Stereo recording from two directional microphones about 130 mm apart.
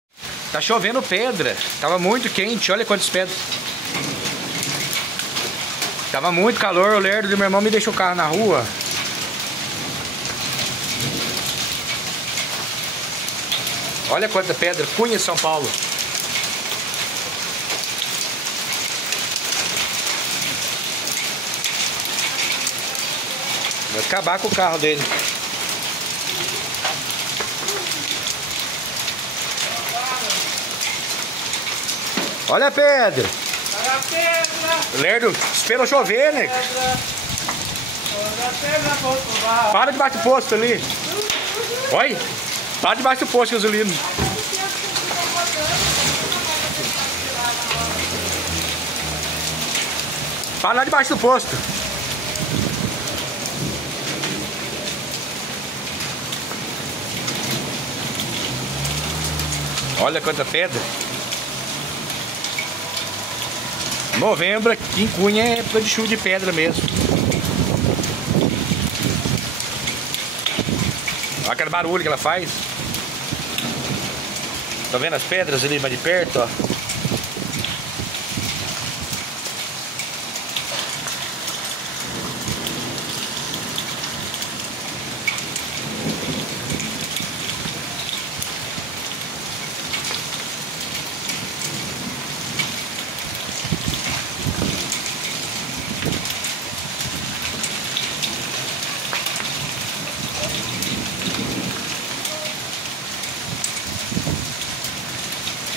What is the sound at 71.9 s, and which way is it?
Speech, 10° left (ahead or behind).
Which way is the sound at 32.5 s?
25° left (ahead or behind).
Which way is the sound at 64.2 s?
5° right (ahead or behind).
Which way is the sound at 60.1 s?
5° right (ahead or behind).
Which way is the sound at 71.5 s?
5° right (ahead or behind).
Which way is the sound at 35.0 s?
5° left (ahead or behind).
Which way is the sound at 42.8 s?
Centre (ahead or behind).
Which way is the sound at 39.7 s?
15° left (ahead or behind).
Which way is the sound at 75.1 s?
Centre (ahead or behind).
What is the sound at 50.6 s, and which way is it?
Speech, 15° left (ahead or behind).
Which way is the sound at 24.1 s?
20° left (ahead or behind).